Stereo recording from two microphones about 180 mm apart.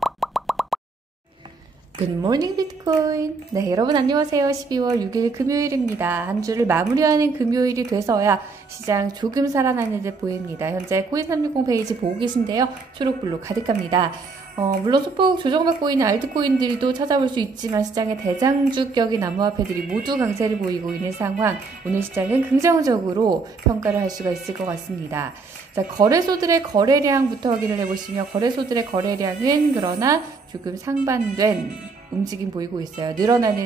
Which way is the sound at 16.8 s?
25° right (ahead or behind).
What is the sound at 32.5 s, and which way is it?
Speech, 25° right (ahead or behind).